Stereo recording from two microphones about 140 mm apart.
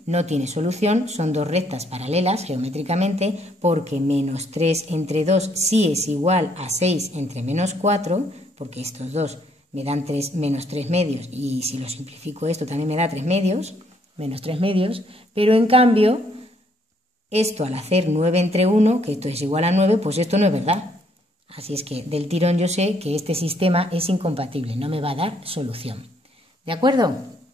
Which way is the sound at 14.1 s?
45° right (ahead or behind).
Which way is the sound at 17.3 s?
50° right (ahead or behind).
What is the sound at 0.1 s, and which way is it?
Speech, 55° right (ahead or behind).